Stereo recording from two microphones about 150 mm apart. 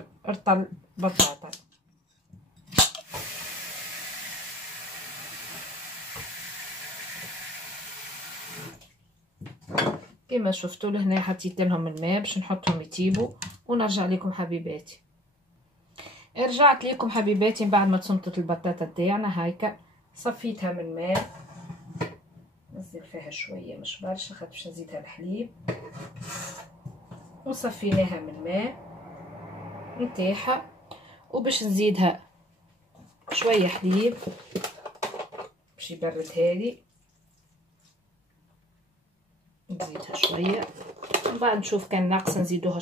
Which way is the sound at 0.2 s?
30° right (ahead or behind).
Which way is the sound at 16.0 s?
35° right (ahead or behind).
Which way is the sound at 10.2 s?
30° right (ahead or behind).